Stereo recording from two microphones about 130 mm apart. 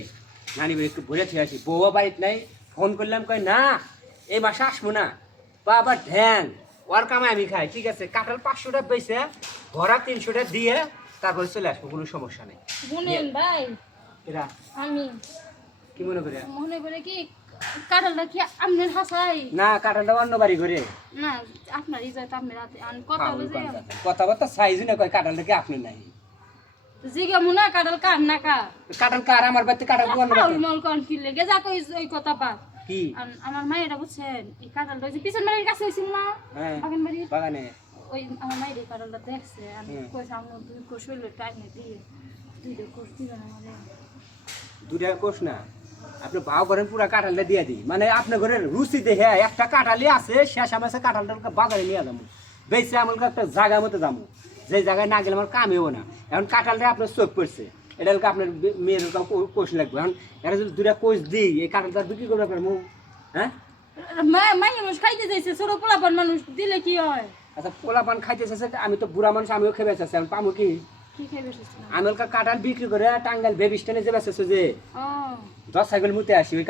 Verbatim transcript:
নানি ভাই একটু বলে থেকে আসি, বউও বাড়িতে নাই, ফোন করলাম কয় না এই মাসে আসবো না, বা আবার ঢ্যাং ওর কামাই আমি খাই, ঠিক আছে কাঁঠাল পাঁচশোটা বেচে ভরা তিনশোটা দিয়ে তারপরে চলে আসবো, কোনো সমস্যা নেই। বুনেন ভাই এরা আমি কি মনে করে মনে করে কি কাঁঠালটা কি আপনার হাসাই না, কাঁঠালটা অন্য বাড়ি করে না আপনার ইজাত আপনার হাতে আন কথা বলে কথাবার্তা সাইজ না কয় কাঁঠালটা কি আপনি নাই জিগা মুনা কাঁঠাল কার না কা কাঁঠাল কার আমার বাড়িতে কাঁঠাল অন্য বাড়ি মল কোন কি লাগে যা কই ওই কথা পা কি আমার মা এটা বুঝছেন এই কাঁঠালটা যে পিছন বাড়ির কাছে হইছিল না বাগান বাড়ি বাগানে ওই আমার মা এই কাঁঠালটা দেখছে আমি কই সামনে দুই কোশল টাইনে দিয়ে দুইটা কোশ দিবেন আমারে দুইটা কোশ না আপনি ভাও করেন পুরা কাঁঠালটা দিয়ে দিই, মানে আপনার ঘরের রুচি দেখে একটা কাঁঠালই আছে শেষ আমার কাঁঠালটা বাজারে নিয়ে যাবো, বেশি আমার একটা জায়গার মতো যাবো, যে জায়গায় না গেলে আমার কাম হবো না। এখন কাঁঠালটা আপনার চোখ পড়ছে, এটা আপনার মেয়ের কোষ লাগবে, এখন এটা যদি দুটা কোষ দিই এই কাঁঠালটা বিক্রি করবে আপনার মুখ হ্যাঁ মানুষ খাইতে চাইছে ছোট পোলাপান মানুষ দিলে কি হয়? আচ্ছা পোলাপান খাইতে চাইছে, আমি তো বুড়া মানুষ আমিও খেয়ে চাচ্ছি, আমি পাবো কি আমি কাঁঠাল বিক্রি করে টাঙ্গাইল বেবি স্ট্যান্ডে যে বেঁচেছে যে দশ সাইকেল মুতে আসি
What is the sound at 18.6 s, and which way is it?
Speech, 20° left (ahead or behind).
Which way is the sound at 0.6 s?
25° left (ahead or behind).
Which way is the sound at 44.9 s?
25° left (ahead or behind).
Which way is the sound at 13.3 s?
30° left (ahead or behind).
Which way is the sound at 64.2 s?
20° left (ahead or behind).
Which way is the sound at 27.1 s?
20° left (ahead or behind).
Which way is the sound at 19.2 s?
20° left (ahead or behind).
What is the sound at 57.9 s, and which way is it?
A man's voice, 30° left (ahead or behind).